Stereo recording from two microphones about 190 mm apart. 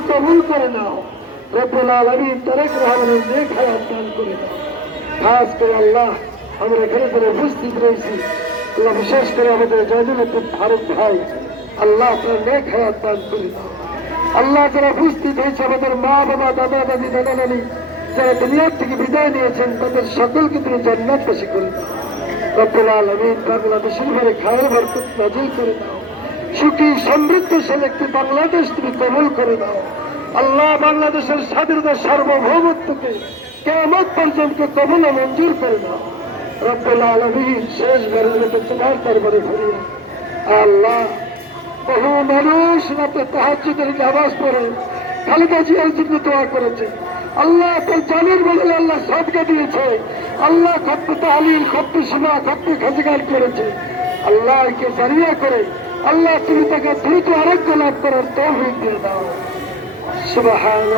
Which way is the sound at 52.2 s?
50° right (ahead or behind).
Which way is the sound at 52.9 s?
30° right (ahead or behind).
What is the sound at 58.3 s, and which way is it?
Speech, 30° right (ahead or behind).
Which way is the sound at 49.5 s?
30° right (ahead or behind).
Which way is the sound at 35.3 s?
25° right (ahead or behind).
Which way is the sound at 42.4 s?
30° right (ahead or behind).